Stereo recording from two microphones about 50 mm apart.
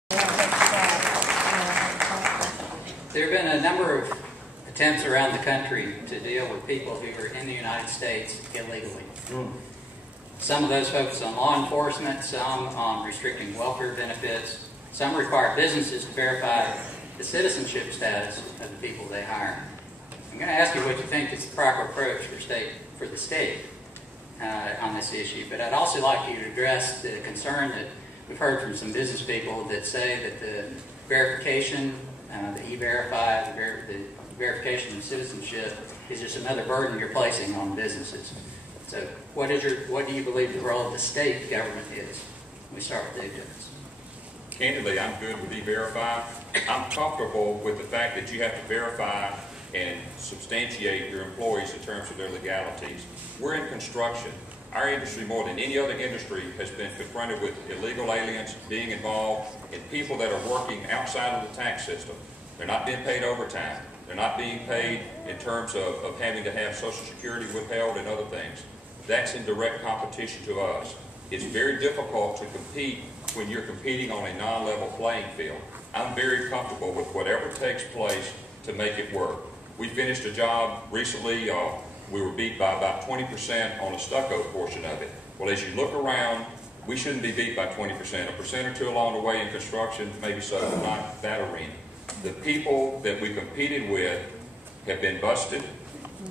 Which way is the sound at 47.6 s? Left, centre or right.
Centre.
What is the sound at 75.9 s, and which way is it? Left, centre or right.
Speech, centre.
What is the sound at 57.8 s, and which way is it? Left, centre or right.
Speech, centre.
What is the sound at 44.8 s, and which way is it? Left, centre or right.
A man's voice, centre.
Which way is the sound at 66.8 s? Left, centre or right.
Centre.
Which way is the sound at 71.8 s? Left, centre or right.
Centre.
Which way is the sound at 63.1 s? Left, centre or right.
Centre.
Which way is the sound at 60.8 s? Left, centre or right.
Centre.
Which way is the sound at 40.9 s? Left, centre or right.
Left.